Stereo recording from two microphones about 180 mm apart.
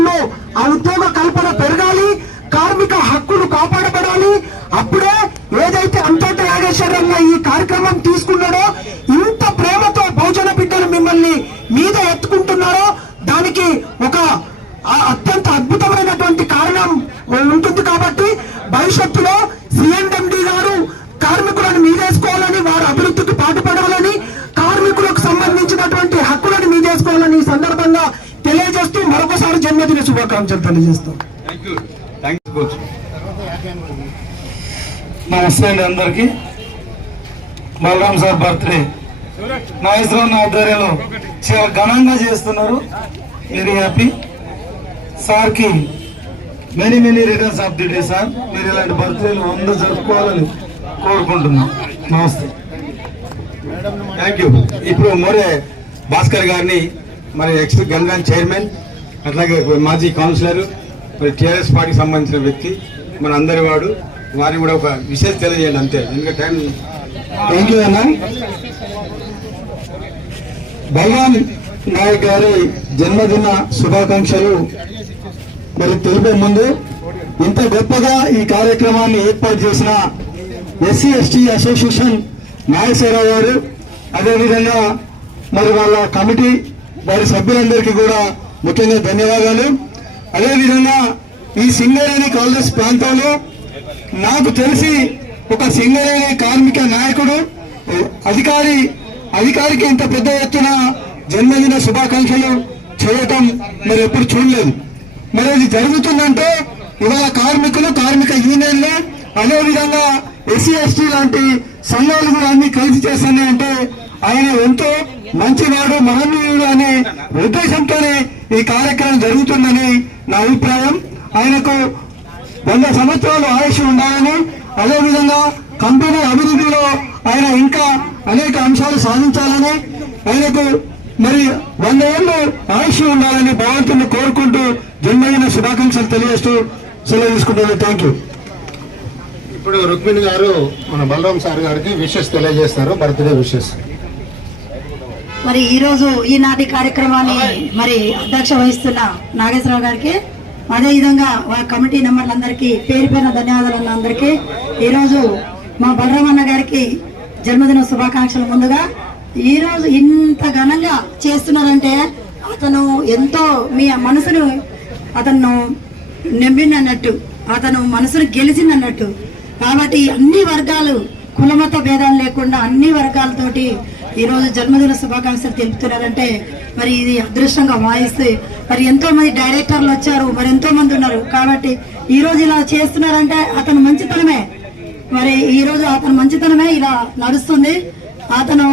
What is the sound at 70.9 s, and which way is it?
A man's voice, 55° left (ahead or behind).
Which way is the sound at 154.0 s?
55° left (ahead or behind).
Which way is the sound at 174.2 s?
45° left (ahead or behind).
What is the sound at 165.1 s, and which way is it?
A woman's voice, 60° left (ahead or behind).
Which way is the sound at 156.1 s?
55° left (ahead or behind).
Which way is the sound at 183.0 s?
40° left (ahead or behind).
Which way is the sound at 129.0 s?
40° left (ahead or behind).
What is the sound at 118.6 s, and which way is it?
A man's voice, 60° left (ahead or behind).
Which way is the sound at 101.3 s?
65° left (ahead or behind).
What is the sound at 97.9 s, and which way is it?
A man's voice, 70° left (ahead or behind).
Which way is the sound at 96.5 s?
40° left (ahead or behind).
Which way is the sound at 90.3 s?
60° left (ahead or behind).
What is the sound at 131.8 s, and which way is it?
A man's voice, 45° left (ahead or behind).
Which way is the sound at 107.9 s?
40° left (ahead or behind).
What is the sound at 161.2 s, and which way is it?
A woman's voice, 40° left (ahead or behind).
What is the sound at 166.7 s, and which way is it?
A woman's voice, 40° left (ahead or behind).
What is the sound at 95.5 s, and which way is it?
A man's voice, 55° left (ahead or behind).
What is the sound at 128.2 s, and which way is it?
A man's voice, 60° left (ahead or behind).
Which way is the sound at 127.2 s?
40° left (ahead or behind).